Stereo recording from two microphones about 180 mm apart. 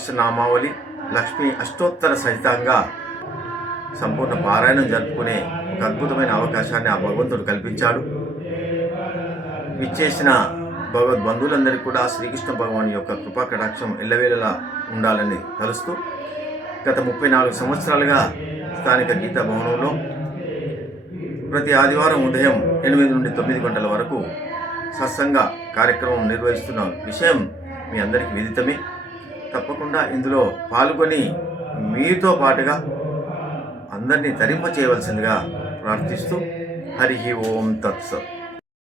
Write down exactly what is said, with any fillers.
నామావళి లక్ష్మీ అష్టోత్తర సహితంగా సంపూర్ణ పారాయణం జరుపుకునే ఒక అద్భుతమైన అవకాశాన్ని ఆ భగవంతుడు కల్పించాడు. విచ్చేసిన భగవద్బంధువులందరికీ కూడా శ్రీకృష్ణ భగవాన్ యొక్క కృపా కటాక్షం ఎల్లవేళలా ఉండాలని తలుస్తూ గత ముప్పై నాలుగు సంవత్సరాలుగా స్థానిక గీతా భవనంలో ప్రతి ఆదివారం ఉదయం ఎనిమిది నుండి తొమ్మిది గంటల వరకు సత్సంగ కార్యక్రమం నిర్వహిస్తున్న విషయం మీ అందరికీ విదితమే. తప్పకుండా ఇందులో పాల్గొని మీతో పాటుగా అందరినీ తరింప చేయవలసిందిగా ప్రార్థిస్తూ హరి ఓం తత్సత్.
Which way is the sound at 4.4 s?
15° left (ahead or behind).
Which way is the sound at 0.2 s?
15° left (ahead or behind).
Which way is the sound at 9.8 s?
15° left (ahead or behind).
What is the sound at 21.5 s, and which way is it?
A man's voice, 15° left (ahead or behind).